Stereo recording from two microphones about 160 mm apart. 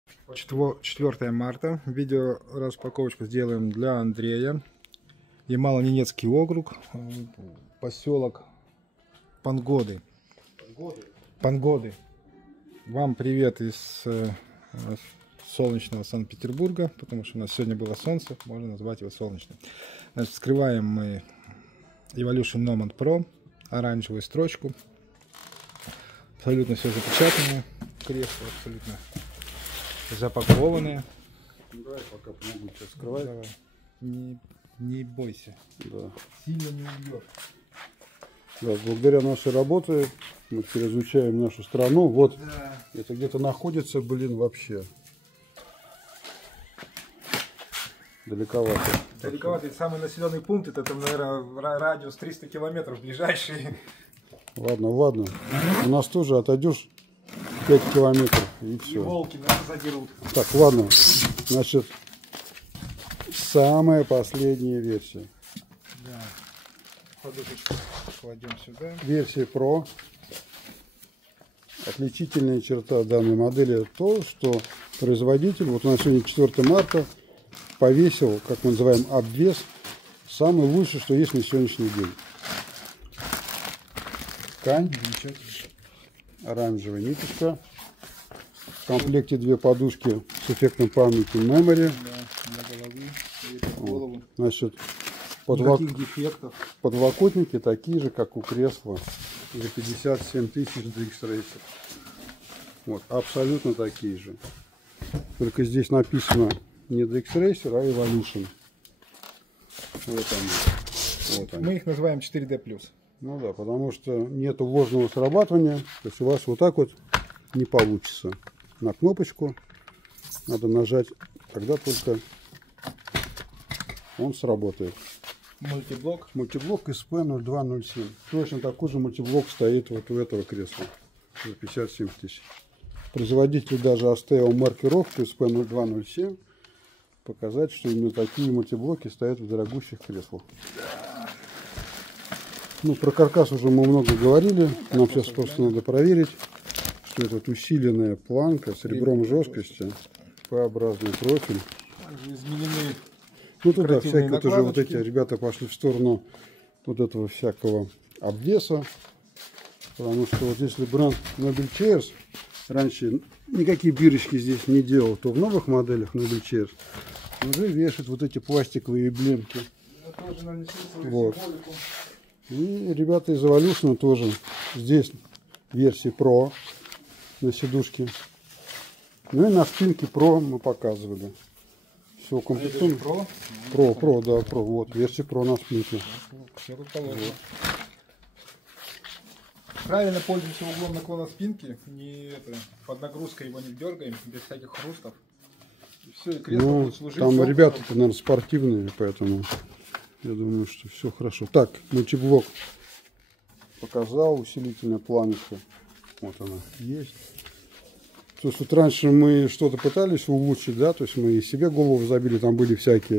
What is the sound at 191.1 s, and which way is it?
Speech, 20° right (ahead or behind).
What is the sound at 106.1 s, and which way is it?
Speech, 15° right (ahead or behind).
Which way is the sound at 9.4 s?
40° right (ahead or behind).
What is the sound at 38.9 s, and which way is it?
Speech, 20° right (ahead or behind).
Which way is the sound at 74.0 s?
40° right (ahead or behind).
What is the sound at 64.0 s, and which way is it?
Speech, 15° right (ahead or behind).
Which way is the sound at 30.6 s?
55° right (ahead or behind).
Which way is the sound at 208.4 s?
30° right (ahead or behind).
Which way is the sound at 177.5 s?
25° right (ahead or behind).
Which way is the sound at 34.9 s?
90° right.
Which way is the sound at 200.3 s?
45° right (ahead or behind).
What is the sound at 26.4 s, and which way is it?
Speech, 75° right (ahead or behind).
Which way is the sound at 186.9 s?
Centre (ahead or behind).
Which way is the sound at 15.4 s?
60° right (ahead or behind).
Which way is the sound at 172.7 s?
30° right (ahead or behind).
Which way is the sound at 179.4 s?
15° right (ahead or behind).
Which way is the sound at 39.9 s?
Centre (ahead or behind).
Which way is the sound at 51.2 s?
15° left (ahead or behind).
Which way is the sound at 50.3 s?
10° left (ahead or behind).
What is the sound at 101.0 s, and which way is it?
Speech, centre (ahead or behind).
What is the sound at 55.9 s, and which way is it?
Speech, 30° right (ahead or behind).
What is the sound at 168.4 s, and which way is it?
Speech, centre (ahead or behind).